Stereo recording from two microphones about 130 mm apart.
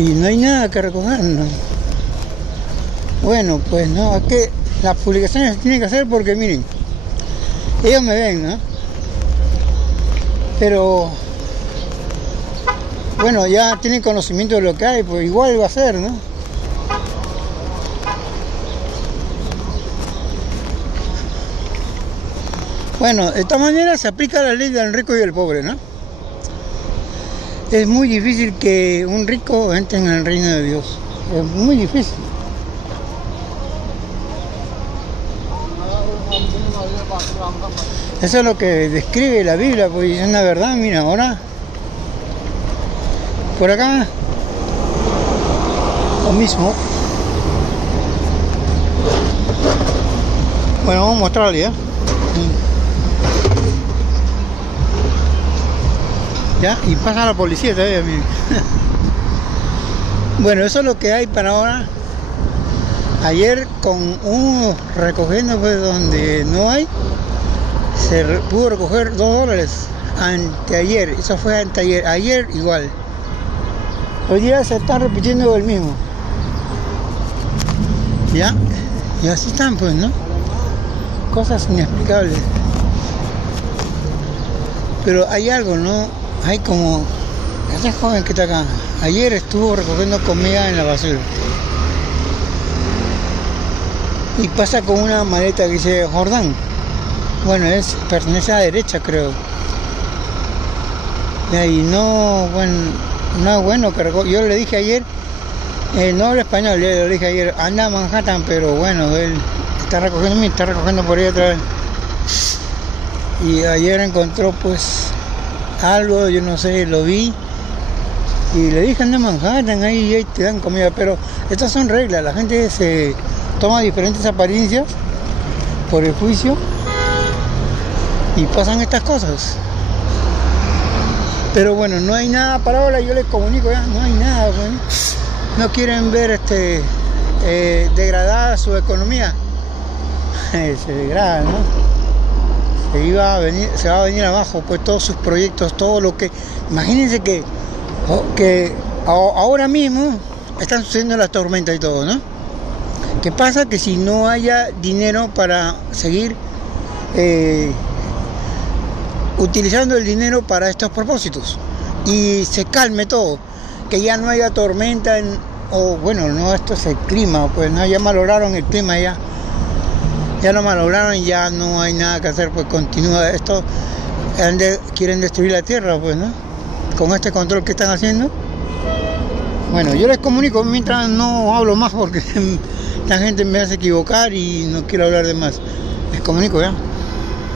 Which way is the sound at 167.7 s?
55° right (ahead or behind).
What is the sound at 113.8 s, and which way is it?
Speech, 55° right (ahead or behind).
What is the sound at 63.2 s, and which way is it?
Speech, 40° right (ahead or behind).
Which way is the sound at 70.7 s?
50° right (ahead or behind).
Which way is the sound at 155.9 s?
55° right (ahead or behind).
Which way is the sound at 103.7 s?
55° right (ahead or behind).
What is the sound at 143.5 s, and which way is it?
Speech, 50° right (ahead or behind).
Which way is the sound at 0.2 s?
50° right (ahead or behind).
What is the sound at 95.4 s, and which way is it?
Speech, 45° right (ahead or behind).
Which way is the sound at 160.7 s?
55° right (ahead or behind).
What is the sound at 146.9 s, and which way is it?
Speech, 40° right (ahead or behind).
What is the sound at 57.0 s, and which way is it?
Speech, 10° right (ahead or behind).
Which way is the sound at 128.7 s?
45° right (ahead or behind).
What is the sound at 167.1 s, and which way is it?
Speech, 40° right (ahead or behind).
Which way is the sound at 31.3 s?
40° right (ahead or behind).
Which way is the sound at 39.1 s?
60° right (ahead or behind).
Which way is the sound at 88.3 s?
25° right (ahead or behind).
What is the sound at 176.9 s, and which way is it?
Speech, 70° right (ahead or behind).